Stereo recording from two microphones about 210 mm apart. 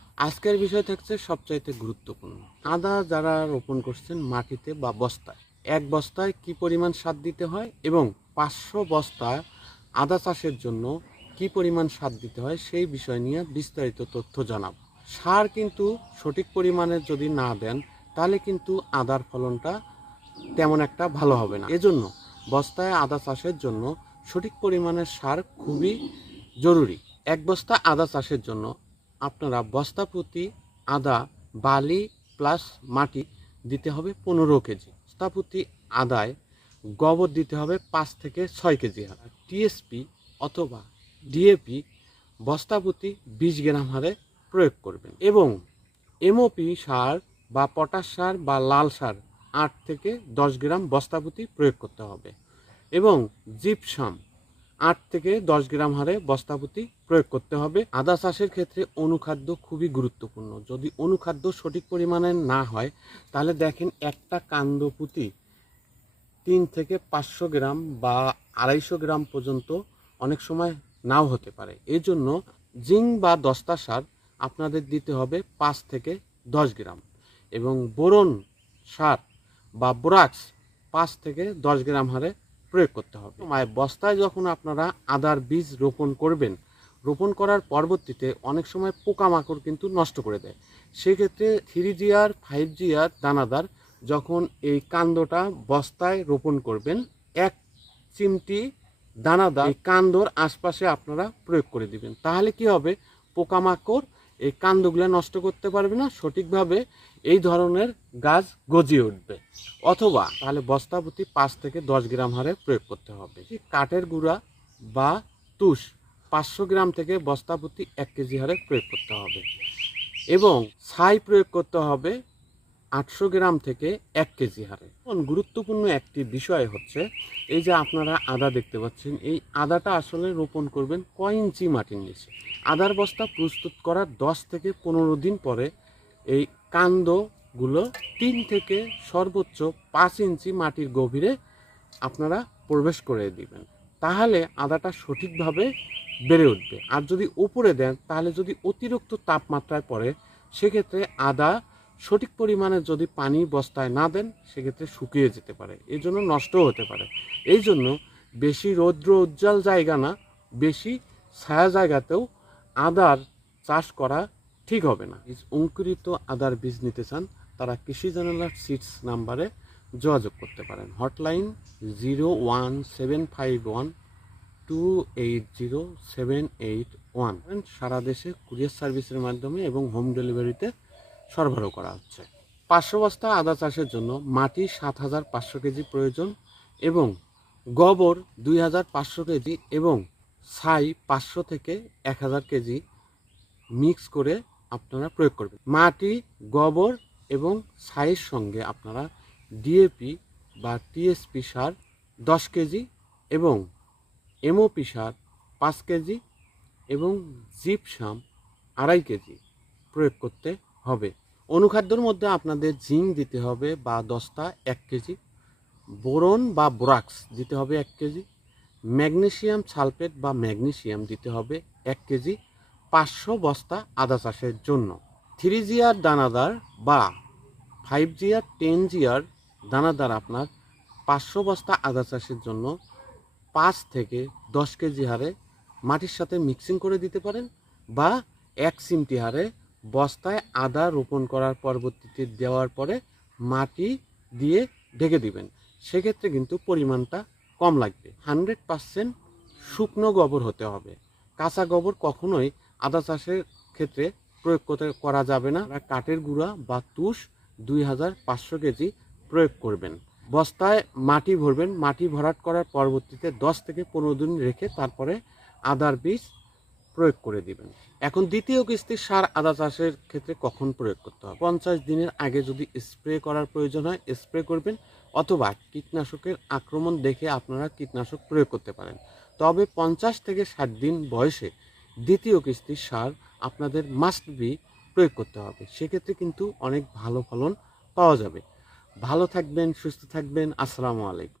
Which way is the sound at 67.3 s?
10° left (ahead or behind).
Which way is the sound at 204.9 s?
5° left (ahead or behind).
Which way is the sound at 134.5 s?
5° left (ahead or behind).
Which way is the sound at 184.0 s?
5° left (ahead or behind).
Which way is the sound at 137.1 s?
Centre (ahead or behind).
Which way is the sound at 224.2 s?
5° left (ahead or behind).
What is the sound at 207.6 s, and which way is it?
Speech, 25° left (ahead or behind).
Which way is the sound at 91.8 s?
20° left (ahead or behind).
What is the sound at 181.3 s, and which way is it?
Speech, 10° left (ahead or behind).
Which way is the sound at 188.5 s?
Centre (ahead or behind).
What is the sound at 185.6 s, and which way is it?
Speech, 10° left (ahead or behind).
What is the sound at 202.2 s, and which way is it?
A man's voice, 5° left (ahead or behind).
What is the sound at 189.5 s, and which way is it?
Speech, 25° left (ahead or behind).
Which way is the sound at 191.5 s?
25° left (ahead or behind).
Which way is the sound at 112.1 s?
10° left (ahead or behind).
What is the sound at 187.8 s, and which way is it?
Speech, 25° left (ahead or behind).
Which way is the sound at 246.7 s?
5° left (ahead or behind).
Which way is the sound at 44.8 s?
5° left (ahead or behind).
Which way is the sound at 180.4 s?
25° left (ahead or behind).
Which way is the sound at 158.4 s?
Centre (ahead or behind).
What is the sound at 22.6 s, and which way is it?
A man's voice, 5° left (ahead or behind).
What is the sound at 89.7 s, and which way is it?
Speech, centre (ahead or behind).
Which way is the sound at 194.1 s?
10° left (ahead or behind).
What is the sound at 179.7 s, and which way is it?
Speech, 10° left (ahead or behind).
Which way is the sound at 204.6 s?
25° left (ahead or behind).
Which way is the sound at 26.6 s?
5° left (ahead or behind).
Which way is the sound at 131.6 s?
5° left (ahead or behind).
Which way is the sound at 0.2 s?
5° left (ahead or behind).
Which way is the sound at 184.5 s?
25° left (ahead or behind).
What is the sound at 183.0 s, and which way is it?
Speech, 25° left (ahead or behind).